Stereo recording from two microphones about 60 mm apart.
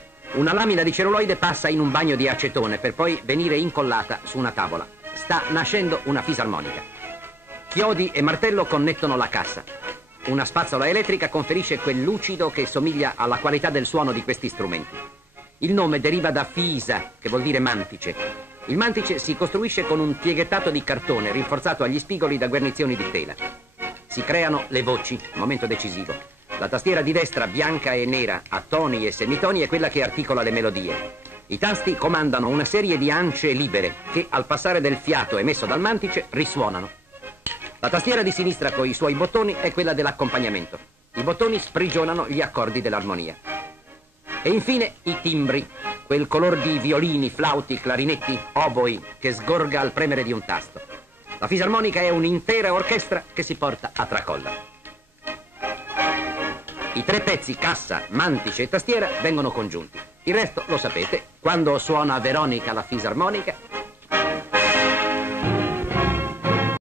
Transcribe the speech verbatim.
Una lamina di celluloide passa in un bagno di acetone per poi venire incollata su una tavola. Sta nascendo una fisarmonica. Chiodi e martello connettono la cassa. Una spazzola elettrica conferisce quel lucido che somiglia alla qualità del suono di questi strumenti. Il nome deriva da fisa, che vuol dire mantice. Il mantice si costruisce con un pieghettato di cartone rinforzato agli spigoli da guarnizioni di tela. Si creano le voci, momento decisivo. La tastiera di destra, bianca e nera, a toni e semitoni, è quella che articola le melodie. I tasti comandano una serie di ance libere che, al passare del fiato emesso dal mantice, risuonano. La tastiera di sinistra con i suoi bottoni è quella dell'accompagnamento. I bottoni sprigionano gli accordi dell'armonia. E infine i timbri, quel color di violini, flauti, clarinetti, oboi che sgorga al premere di un tasto. La fisarmonica è un'intera orchestra che si porta a tracolla. I tre pezzi, cassa, mantice e tastiera, vengono congiunti. Il resto lo sapete, quando suona Veronica la fisarmonica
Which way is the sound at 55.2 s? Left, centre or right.
Right.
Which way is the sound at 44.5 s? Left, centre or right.
Right.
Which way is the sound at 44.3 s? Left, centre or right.
Right.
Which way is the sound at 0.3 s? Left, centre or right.
Right.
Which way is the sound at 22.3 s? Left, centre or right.
Right.